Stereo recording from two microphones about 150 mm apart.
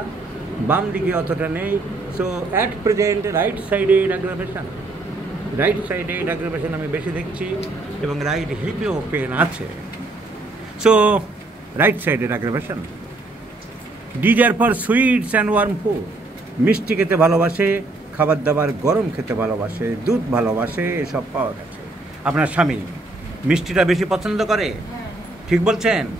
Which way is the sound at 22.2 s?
5° right (ahead or behind).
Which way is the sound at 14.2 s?
10° right (ahead or behind).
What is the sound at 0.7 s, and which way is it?
A man's voice, 10° right (ahead or behind).